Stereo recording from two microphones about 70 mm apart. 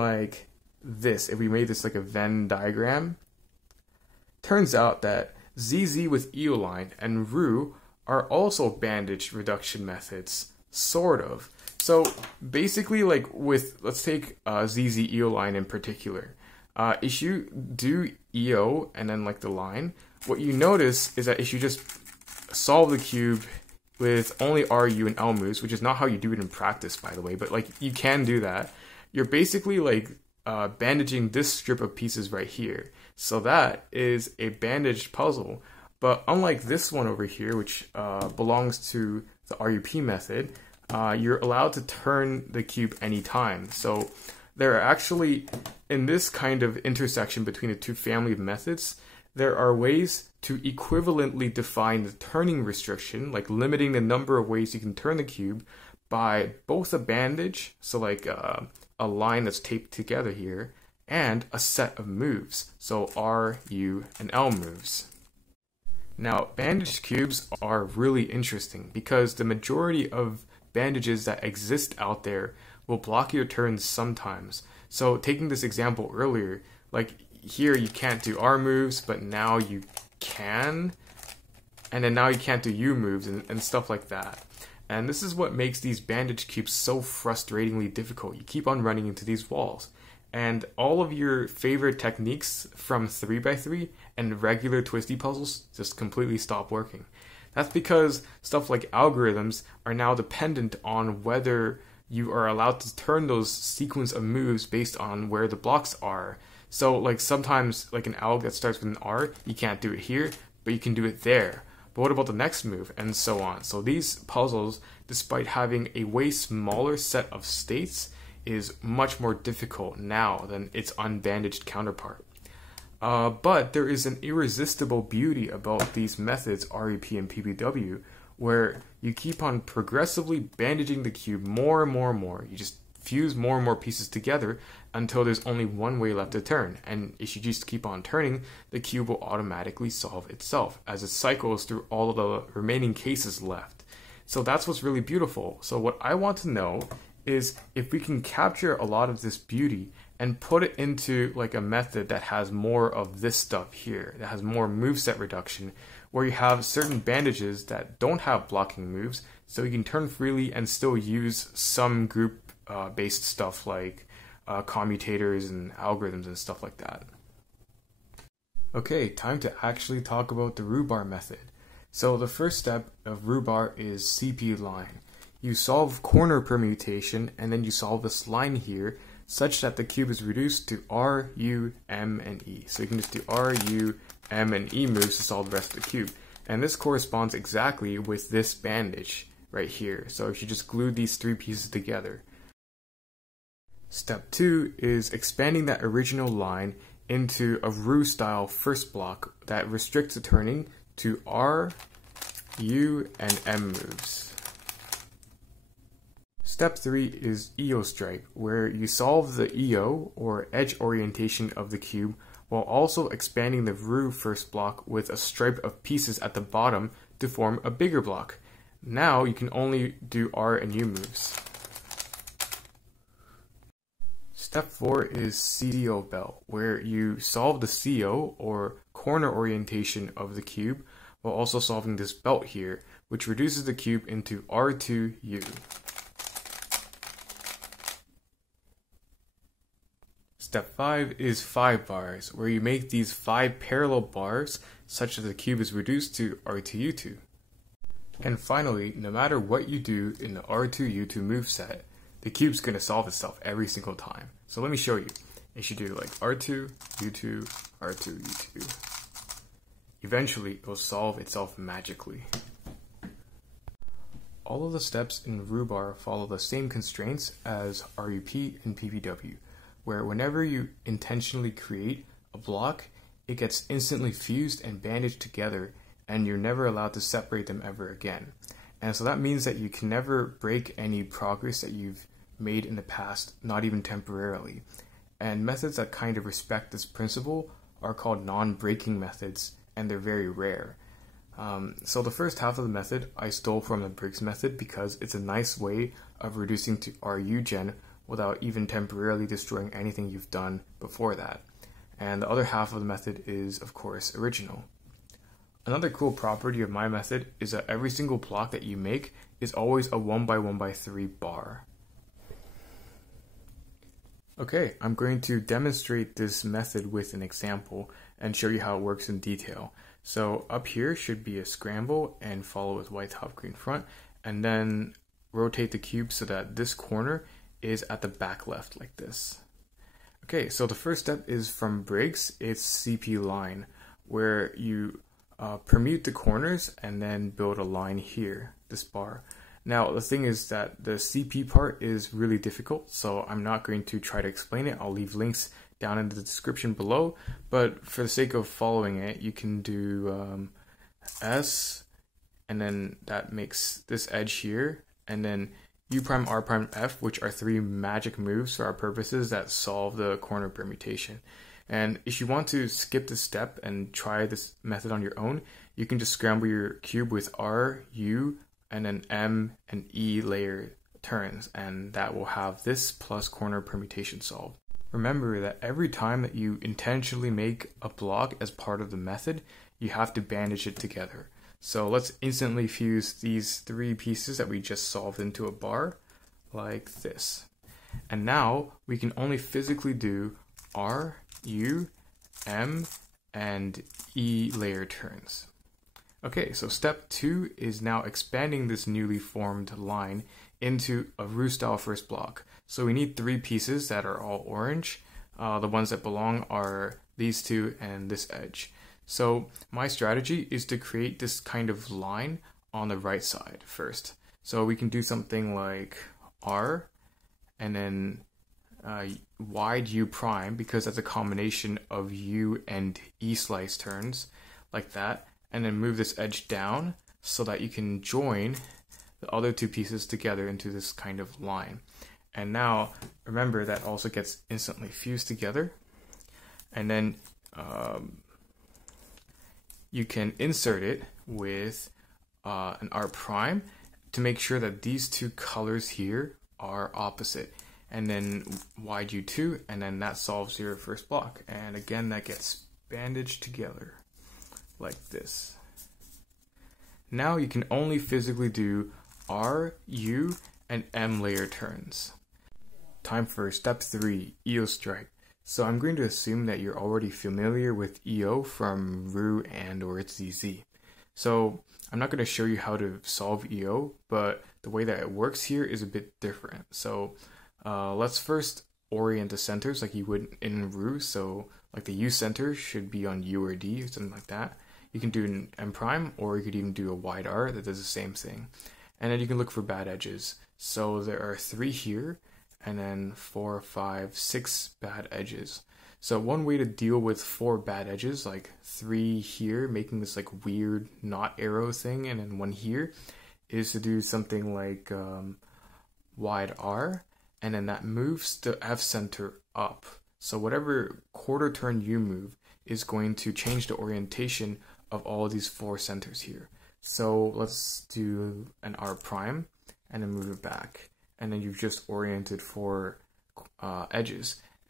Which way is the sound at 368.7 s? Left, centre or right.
Centre.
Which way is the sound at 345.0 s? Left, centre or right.
Left.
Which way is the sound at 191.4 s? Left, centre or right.
Left.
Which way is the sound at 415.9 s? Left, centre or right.
Right.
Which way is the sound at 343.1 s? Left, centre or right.
Left.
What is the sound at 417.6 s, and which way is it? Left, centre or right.
Speech, centre.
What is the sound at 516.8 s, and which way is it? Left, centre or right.
Speech, right.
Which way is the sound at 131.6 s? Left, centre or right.
Centre.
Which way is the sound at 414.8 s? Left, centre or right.
Right.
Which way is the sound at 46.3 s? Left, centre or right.
Centre.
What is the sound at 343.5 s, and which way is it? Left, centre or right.
Speech, left.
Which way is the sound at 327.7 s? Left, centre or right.
Centre.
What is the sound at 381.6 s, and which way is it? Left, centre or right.
Speech, centre.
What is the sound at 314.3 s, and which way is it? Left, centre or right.
Speech, left.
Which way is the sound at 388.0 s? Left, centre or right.
Left.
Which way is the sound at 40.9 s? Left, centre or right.
Left.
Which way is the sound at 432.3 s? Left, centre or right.
Centre.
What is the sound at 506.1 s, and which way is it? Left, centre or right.
Speech, centre.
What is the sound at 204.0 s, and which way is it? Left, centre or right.
Speech, left.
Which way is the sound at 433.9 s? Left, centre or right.
Left.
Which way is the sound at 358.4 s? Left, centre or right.
Left.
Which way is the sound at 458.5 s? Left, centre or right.
Centre.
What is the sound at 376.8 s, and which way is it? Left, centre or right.
Speech, centre.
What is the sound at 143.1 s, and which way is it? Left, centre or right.
Speech, centre.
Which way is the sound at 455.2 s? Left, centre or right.
Centre.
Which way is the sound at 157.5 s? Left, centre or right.
Centre.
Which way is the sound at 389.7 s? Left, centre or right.
Centre.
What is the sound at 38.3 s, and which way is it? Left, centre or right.
Speech, left.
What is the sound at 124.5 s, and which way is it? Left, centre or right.
Speech, left.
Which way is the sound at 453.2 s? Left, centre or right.
Left.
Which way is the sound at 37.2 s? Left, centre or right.
Left.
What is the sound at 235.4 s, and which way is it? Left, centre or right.
Typewriter, left.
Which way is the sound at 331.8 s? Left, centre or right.
Left.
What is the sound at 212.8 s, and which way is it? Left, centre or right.
Speech, left.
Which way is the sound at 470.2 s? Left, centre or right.
Right.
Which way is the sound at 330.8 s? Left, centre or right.
Left.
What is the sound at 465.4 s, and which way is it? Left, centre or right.
Speech, left.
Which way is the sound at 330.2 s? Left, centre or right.
Left.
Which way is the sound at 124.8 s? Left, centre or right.
Left.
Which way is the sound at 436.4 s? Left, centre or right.
Centre.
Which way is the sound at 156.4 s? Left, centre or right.
Centre.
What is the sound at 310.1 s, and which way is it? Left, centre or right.
Speech, left.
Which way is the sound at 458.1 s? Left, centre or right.
Left.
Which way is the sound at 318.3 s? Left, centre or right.
Left.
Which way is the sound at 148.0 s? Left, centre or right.
Left.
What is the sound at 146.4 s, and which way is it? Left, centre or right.
Speech, left.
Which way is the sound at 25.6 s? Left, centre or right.
Centre.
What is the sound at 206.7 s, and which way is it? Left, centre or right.
Speech, left.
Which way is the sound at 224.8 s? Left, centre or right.
Left.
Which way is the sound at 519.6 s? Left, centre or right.
Right.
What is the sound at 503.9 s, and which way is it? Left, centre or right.
Speech, right.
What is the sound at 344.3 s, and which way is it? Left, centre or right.
Speech, left.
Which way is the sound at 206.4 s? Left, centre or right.
Left.